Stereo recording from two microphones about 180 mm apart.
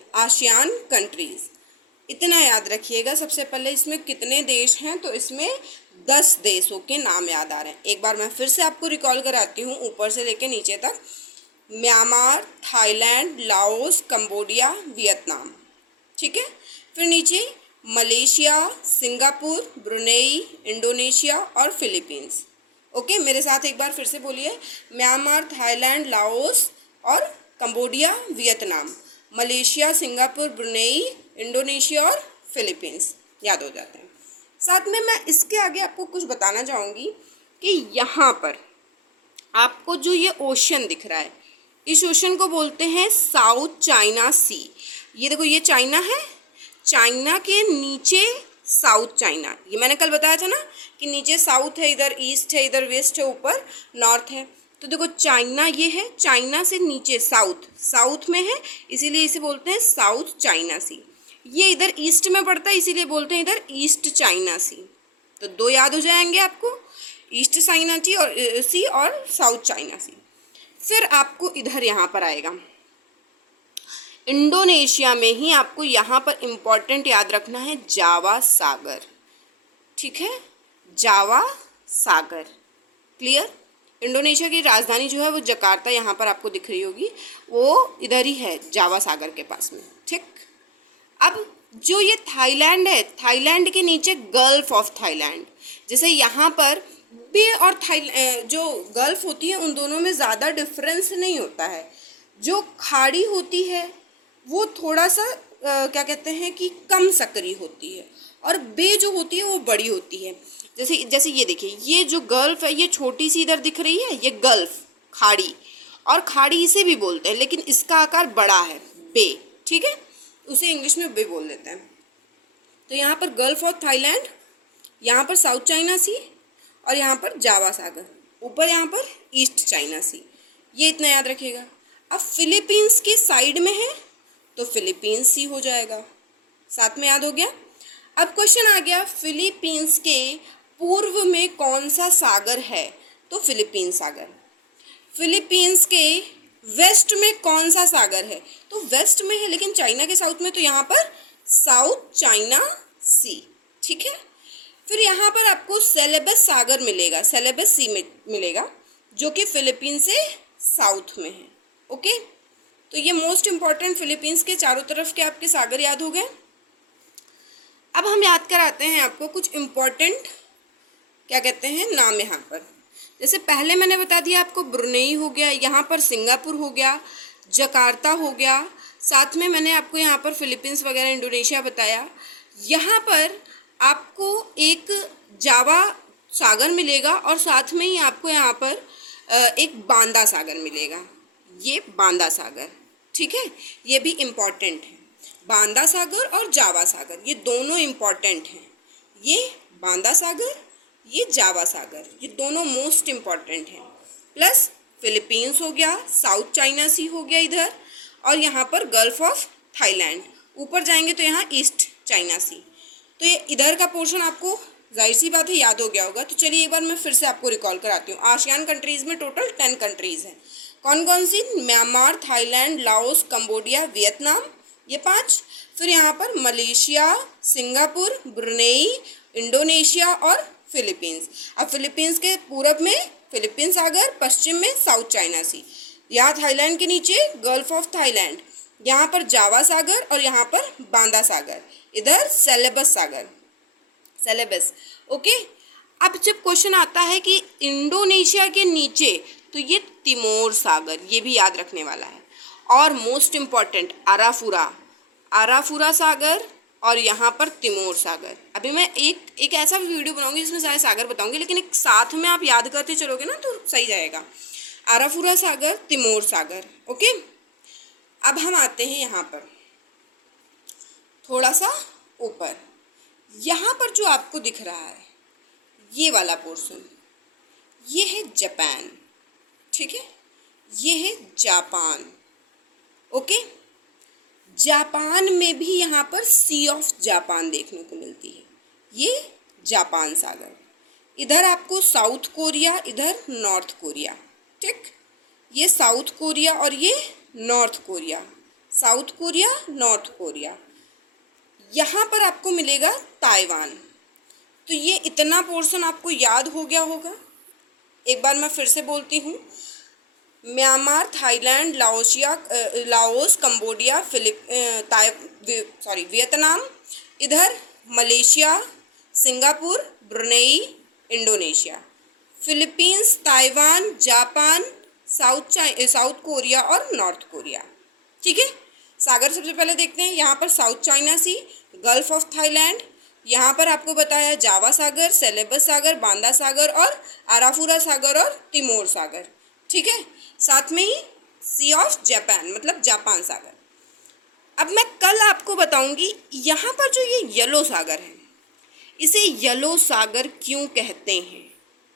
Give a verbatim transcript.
ASEAN countries. इतना याद रखिएगा। सबसे पहले इसमें कितने देश हैं, तो इसमें दस देशों के नाम याद आ रहे हैं। एक बार मैं फिर से आपको रिकॉल कराती हूँ ऊपर से लेकर नीचे तक। Myanmar, Thailand, Laos, Cambodia, Vietnam, ठीक है। फिर नीचे मलेशिया, सिंगापुर, ब्रुनेई, इंडोनेशिया और फिलीपींस। ओके, मेरे साथ एक बार फिर से बोलिए। म्यांमार, थाईलैंड, लाओस और Cambodia, Vietnam, Malaysia, Singapore, Brunei, Indonesia और फिलीपींस याद हो जाते हैं। साथ में मैं इसके आगे आपको कुछ बताना चाहूँगी कि यहाँ पर आपको जो ये ओशन दिख रहा है, इस ओशन को बोलते हैं साउथ चाइना सी। ये देखो, ये चाइना है, चाइना के नीचे साउथ चाइना। ये मैंने कल बताया था ना कि नीचे साउथ है, इधर ईस्ट है, इधर वेस्ट है, ऊपर नॉर्थ है। तो देखो चाइना ये है, चाइना से नीचे साउथ, साउथ में है, इसीलिए इसे बोलते हैं साउथ चाइना सी। ये इधर ईस्ट में पड़ता है, इसीलिए बोलते हैं इधर ईस्ट चाइना सी। तो दो याद हो जाएंगे आपको, ईस्ट चाइना सी और सी और साउथ चाइना सी। फिर आपको इधर यहाँ पर आएगा इंडोनेशिया में ही आपको यहाँ पर इम्पॉर्टेंट याद रखना है जावा सागर, ठीक है, जावा सागर। क्लियर। इंडोनेशिया की राजधानी जो है वो जकार्ता यहाँ पर आपको दिख रही होगी, वो इधर ही है जावा सागर के पास में, ठीक। अब जो ये थाईलैंड है, थाईलैंड के नीचे गल्फ ऑफ थाईलैंड। जैसे यहाँ पर बे और थाईलैंड जो गल्फ होती है उन दोनों में ज़्यादा डिफरेंस नहीं होता है। जो खाड़ी होती है वो थोड़ा सा आ, क्या कहते हैं कि कम सकरी होती है, और बे जो होती है वो बड़ी होती है। जैसे जैसे ये देखिए, ये जो गल्फ है ये छोटी सी इधर दिख रही है, ये गल्फ खाड़ी, और खाड़ी इसे भी बोलते हैं, लेकिन इसका आकार बड़ा है, बे, ठीक है, उसे इंग्लिश में बे बोल देते हैं। तो यहाँ पर गल्फ ऑफ थाईलैंड, यहाँ पर साउथ चाइना सी और यहाँ पर जावा सागर, ऊपर यहाँ पर ईस्ट चाइना सी। ये इतना याद रखिएगा। अब फिलीपींस की साइड में है तो फिलीपींस सी हो जाएगा, साथ में याद हो गया। अब क्वेश्चन आ गया फिलीपींस के पूर्व में कौन सा सागर है, तो फिलीपींस सागर। फिलीपींस के वेस्ट में कौन सा सागर है, तो वेस्ट में है लेकिन चाइना के साउथ में, तो यहाँ पर साउथ चाइना सी, ठीक है। फिर यहाँ पर आपको सेलेबस सागर मिलेगा, सेलेबस सी में मिलेगा, जो कि फिलीपींस से साउथ में है। ओके, तो ये मोस्ट इम्पॉर्टेंट फिलीपींस के चारों तरफ के आपके सागर याद हो गए। अब हम याद कराते हैं आपको कुछ इम्पॉर्टेंट क्या कहते हैं नाम यहाँ पर। जैसे पहले मैंने बता दिया आपको ब्रुनेई हो गया, यहाँ पर सिंगापुर हो गया, जकार्ता हो गया, साथ में मैंने आपको यहाँ पर फिलीपींस वगैरह इंडोनेशिया बताया। यहाँ पर आपको एक जावा सागर मिलेगा और साथ में ही आपको यहाँ पर एक बांदा सागर मिलेगा, ये बांदा सागर, ठीक है, ये भी इम्पॉर्टेंट है। बांदा सागर और जावा सागर ये दोनों इम्पॉर्टेंट हैं। ये बांदा सागर, ये जावा सागर, ये दोनों मोस्ट इम्पॉर्टेंट हैं। प्लस फिलीपींस हो गया, साउथ चाइना सी हो गया इधर, और यहाँ पर गल्फ ऑफ थाईलैंड। ऊपर जाएंगे तो यहाँ ईस्ट चाइना सी। तो ये इधर का पोर्शन आपको जाहिर सी बात है याद हो गया होगा। तो चलिए एक बार मैं फिर से आपको रिकॉल कराती हूँ। आसियान कंट्रीज़ में टोटल टेन कंट्रीज़ हैं। कौन कौन सी? Myanmar, Thailand, Laos, Cambodia, Vietnam, ये पांच। फिर यहाँ पर मलेशिया, सिंगापुर, ब्रुनेई, इंडोनेशिया और फिलीपींस। अब फिलीपींस के पूरब में फिलीपीन सागर, पश्चिम में साउथ चाइना सी, यहाँ थाईलैंड के नीचे गल्फ ऑफ थाईलैंड, यहाँ पर जावा सागर और यहाँ पर बांदा सागर, इधर सेलेबस सागर, सेलेबस। ओके, अब जब क्वेश्चन आता है कि इंडोनेशिया के नीचे, तो ये तिमोर सागर, ये भी याद रखने वाला है। और मोस्ट इम्पॉर्टेंट आराफुरा, आराफुरा सागर और यहाँ पर तिमोर सागर। अभी मैं एक एक ऐसा वीडियो बनाऊंगी जिसमें सारे सागर बताऊंगी, लेकिन एक साथ में आप याद करते चलोगे ना तो सही जाएगा। आराफुरा सागर, तिमोर सागर। ओके, अब हम आते हैं यहाँ पर थोड़ा सा ऊपर। यहाँ पर जो आपको दिख रहा है ये वाला पोर्शन, ये है जापान, ठीक है, ये है जापान। ओके, जापान में भी यहाँ पर सी ऑफ जापान देखने को मिलती है, ये जापान सागर। इधर आपको साउथ कोरिया, इधर नॉर्थ कोरिया, ठीक, ये साउथ कोरिया और ये north Korea, south Korea, north Korea. यहाँ पर आपको मिलेगा ताइवान। तो ये इतना पोर्शन आपको याद हो गया होगा। एक बार मैं फिर से बोलती हूँ, Myanmar, Thailand, लाओसिया, Laos, Cambodia, Philip sorry Vietnam, इधर Malaysia, Singapore, Brunei, Indonesia, Philippines, Taiwan, Japan, south चाइ साउथ कोरिया और नॉर्थ कोरिया। ठीक है, सागर सबसे पहले देखते हैं। यहाँ पर south China C, gulf of Thailand, यहाँ पर आपको बताया जावा सागर, सेलेबस सागर, बांदा सागर और आराफुरा सागर और तिमोर सागर। ठीक है, साथ में ही सी ऑफ जापान मतलब जापान सागर। अब मैं कल आपको बताऊंगी यहाँ पर जो ये येलो सागर है, इसे येलो सागर क्यों कहते हैं।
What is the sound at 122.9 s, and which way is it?
A woman's voice, 50° right (ahead or behind).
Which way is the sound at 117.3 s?
45° right (ahead or behind).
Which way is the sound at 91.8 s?
50° right (ahead or behind).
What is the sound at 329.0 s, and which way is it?
A woman's voice, 45° right (ahead or behind).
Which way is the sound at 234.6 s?
50° right (ahead or behind).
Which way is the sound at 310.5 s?
40° right (ahead or behind).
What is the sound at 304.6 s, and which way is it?
A woman's voice, 50° right (ahead or behind).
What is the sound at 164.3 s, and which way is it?
A woman's voice, 50° right (ahead or behind).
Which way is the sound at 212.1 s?
40° right (ahead or behind).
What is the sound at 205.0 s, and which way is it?
A woman's voice, 40° right (ahead or behind).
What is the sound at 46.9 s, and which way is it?
A woman's voice, 35° right (ahead or behind).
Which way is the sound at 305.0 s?
45° right (ahead or behind).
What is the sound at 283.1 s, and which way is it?
A woman's voice, 45° right (ahead or behind).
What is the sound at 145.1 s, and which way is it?
A woman's voice, 45° right (ahead or behind).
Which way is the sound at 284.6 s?
45° right (ahead or behind).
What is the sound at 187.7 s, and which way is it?
A child's voice, 55° right (ahead or behind).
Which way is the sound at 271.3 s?
40° right (ahead or behind).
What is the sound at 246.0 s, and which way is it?
A woman's voice, 60° right (ahead or behind).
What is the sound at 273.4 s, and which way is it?
A woman's voice, 40° right (ahead or behind).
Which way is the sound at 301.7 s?
45° right (ahead or behind).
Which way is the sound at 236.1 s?
40° right (ahead or behind).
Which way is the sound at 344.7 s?
40° right (ahead or behind).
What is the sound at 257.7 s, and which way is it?
Speech, 55° right (ahead or behind).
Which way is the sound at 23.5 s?
45° right (ahead or behind).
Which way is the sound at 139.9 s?
40° right (ahead or behind).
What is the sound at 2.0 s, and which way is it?
A woman's voice, 40° right (ahead or behind).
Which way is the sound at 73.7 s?
40° right (ahead or behind).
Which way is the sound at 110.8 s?
40° right (ahead or behind).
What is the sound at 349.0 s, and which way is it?
A woman's voice, 40° right (ahead or behind).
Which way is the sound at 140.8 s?
50° right (ahead or behind).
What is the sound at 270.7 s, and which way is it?
Scissors, 40° right (ahead or behind).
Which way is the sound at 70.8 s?
45° right (ahead or behind).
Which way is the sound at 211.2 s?
40° right (ahead or behind).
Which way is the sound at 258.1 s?
45° right (ahead or behind).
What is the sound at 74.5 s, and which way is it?
A woman's voice, 40° right (ahead or behind).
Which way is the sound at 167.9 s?
45° right (ahead or behind).